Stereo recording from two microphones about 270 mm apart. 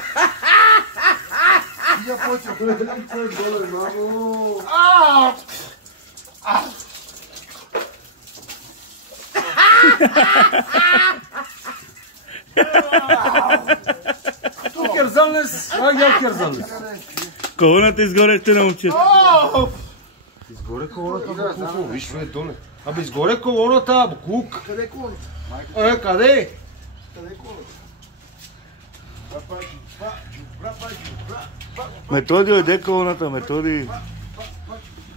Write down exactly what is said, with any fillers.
Я понял, блядь, голый, маму. А! А! Кто керзанлес? А я керзанлес. Кого на ты с горы ты научил? Из горы кого на там куку, вишь, вид доне. А без горы кого на там кук? Каде кон? Э, каде? Каде кон? Методи, де кого на там, методи.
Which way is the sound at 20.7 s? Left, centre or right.
Centre.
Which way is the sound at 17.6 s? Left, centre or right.
Left.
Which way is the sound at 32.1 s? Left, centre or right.
Centre.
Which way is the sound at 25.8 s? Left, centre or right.
Centre.